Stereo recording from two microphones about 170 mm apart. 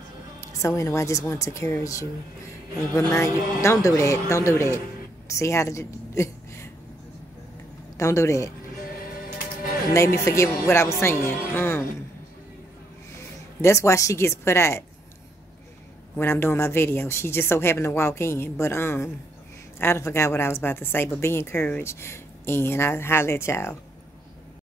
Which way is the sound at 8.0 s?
15° left (ahead or behind).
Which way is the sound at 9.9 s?
20° left (ahead or behind).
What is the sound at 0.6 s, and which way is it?
A woman's voice, 15° left (ahead or behind).